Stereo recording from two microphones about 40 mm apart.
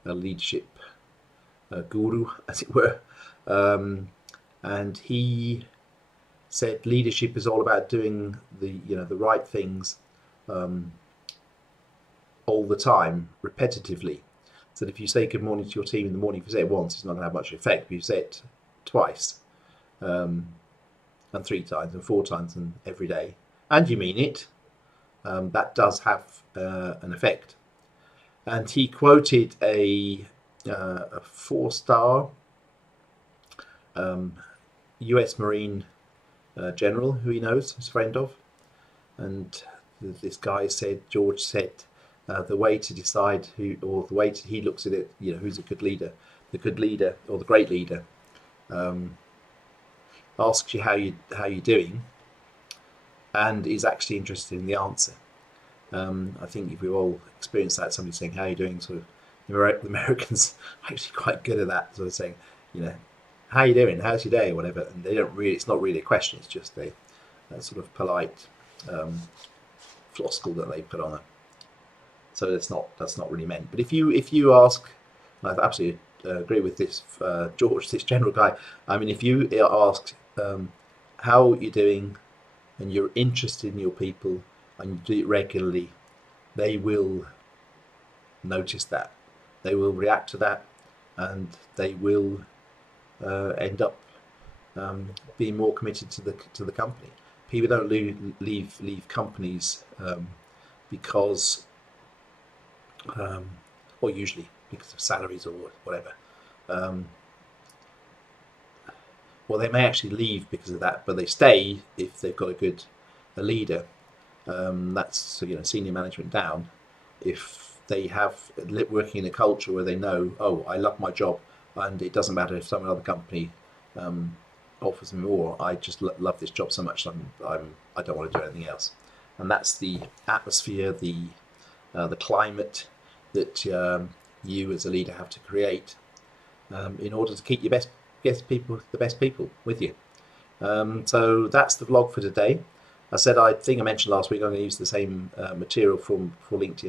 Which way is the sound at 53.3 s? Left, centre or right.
Centre.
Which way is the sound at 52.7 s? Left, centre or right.
Centre.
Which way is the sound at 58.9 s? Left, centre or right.
Centre.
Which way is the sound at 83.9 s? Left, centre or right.
Centre.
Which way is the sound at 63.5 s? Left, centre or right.
Centre.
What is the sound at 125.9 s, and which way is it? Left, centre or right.
Speech, centre.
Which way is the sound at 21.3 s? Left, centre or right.
Centre.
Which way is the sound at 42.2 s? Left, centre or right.
Centre.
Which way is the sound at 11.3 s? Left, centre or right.
Centre.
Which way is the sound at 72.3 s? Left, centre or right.
Right.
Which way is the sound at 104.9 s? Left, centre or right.
Centre.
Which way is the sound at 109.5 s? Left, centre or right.
Centre.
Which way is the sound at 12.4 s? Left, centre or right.
Centre.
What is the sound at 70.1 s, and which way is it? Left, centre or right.
Speech, centre.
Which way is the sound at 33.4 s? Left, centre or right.
Centre.